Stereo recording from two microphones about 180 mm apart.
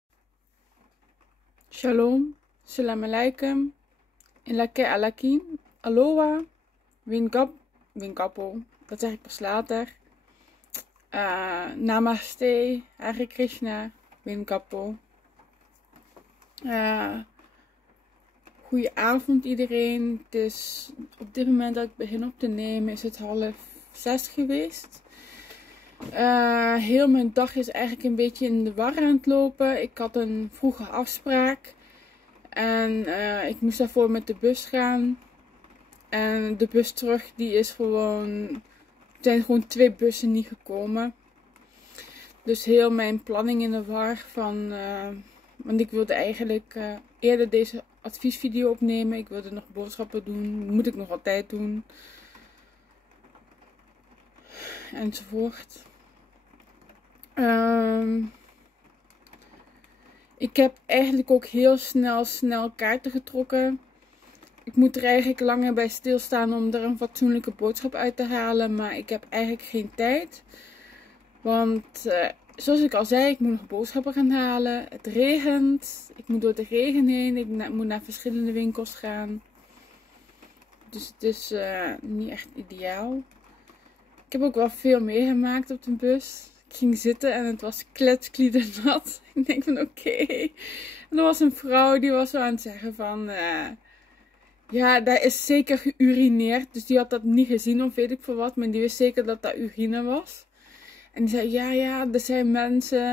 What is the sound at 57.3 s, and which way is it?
Speech, 15° right (ahead or behind).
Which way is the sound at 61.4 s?
10° right (ahead or behind).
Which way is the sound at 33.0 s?
15° right (ahead or behind).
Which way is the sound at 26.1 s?
15° right (ahead or behind).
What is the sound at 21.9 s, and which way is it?
Speech, 10° right (ahead or behind).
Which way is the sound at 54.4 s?
15° right (ahead or behind).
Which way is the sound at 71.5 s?
15° right (ahead or behind).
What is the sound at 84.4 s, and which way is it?
Speech, 15° right (ahead or behind).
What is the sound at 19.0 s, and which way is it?
Speech, 15° right (ahead or behind).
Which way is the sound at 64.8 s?
15° right (ahead or behind).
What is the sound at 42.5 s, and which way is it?
Speech, 15° right (ahead or behind).